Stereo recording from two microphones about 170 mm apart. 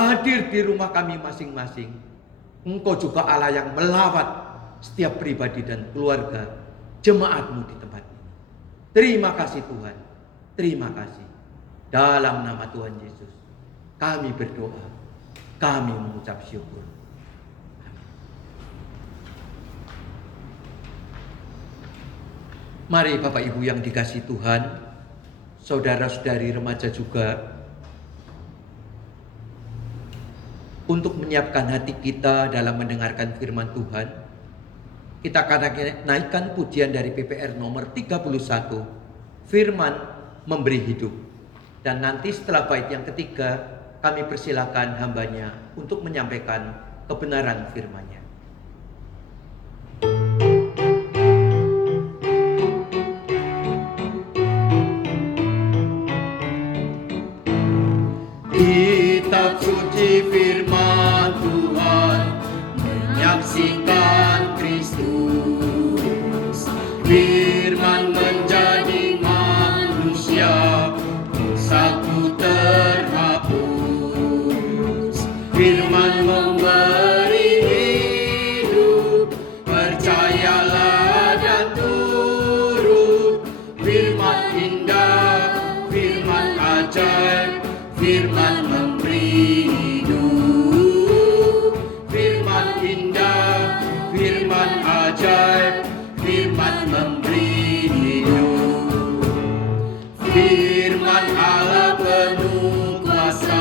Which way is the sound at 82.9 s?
60° right (ahead or behind).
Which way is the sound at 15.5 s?
60° right (ahead or behind).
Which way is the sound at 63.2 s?
60° right (ahead or behind).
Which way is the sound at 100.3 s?
60° right (ahead or behind).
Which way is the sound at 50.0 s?
45° left (ahead or behind).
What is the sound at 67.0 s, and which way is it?
Music, 60° right (ahead or behind).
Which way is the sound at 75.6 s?
60° right (ahead or behind).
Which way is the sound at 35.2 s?
60° right (ahead or behind).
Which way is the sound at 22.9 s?
60° right (ahead or behind).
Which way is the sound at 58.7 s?
60° right (ahead or behind).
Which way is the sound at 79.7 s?
60° right (ahead or behind).